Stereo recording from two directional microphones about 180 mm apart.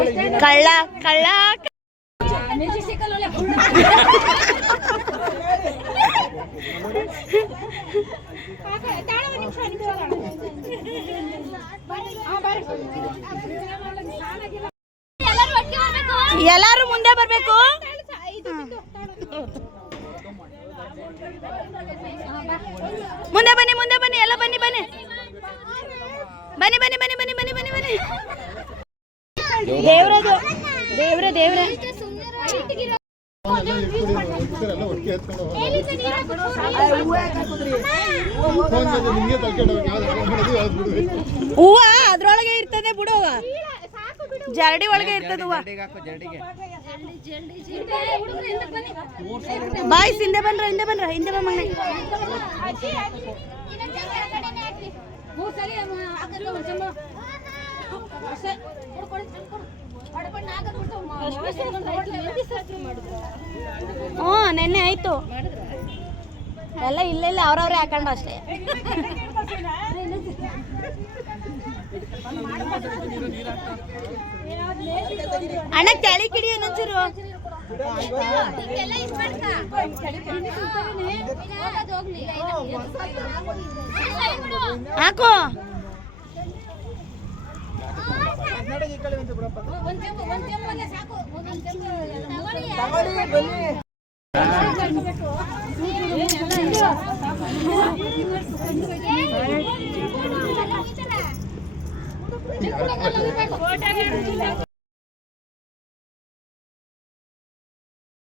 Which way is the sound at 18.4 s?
15° right (ahead or behind).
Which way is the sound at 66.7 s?
30° right (ahead or behind).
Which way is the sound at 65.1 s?
25° right (ahead or behind).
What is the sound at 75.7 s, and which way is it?
A woman's voice, 5° right (ahead or behind).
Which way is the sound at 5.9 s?
15° right (ahead or behind).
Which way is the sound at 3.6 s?
70° right (ahead or behind).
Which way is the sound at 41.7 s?
45° right (ahead or behind).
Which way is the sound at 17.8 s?
40° left (ahead or behind).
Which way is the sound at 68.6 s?
40° right (ahead or behind).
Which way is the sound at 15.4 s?
30° right (ahead or behind).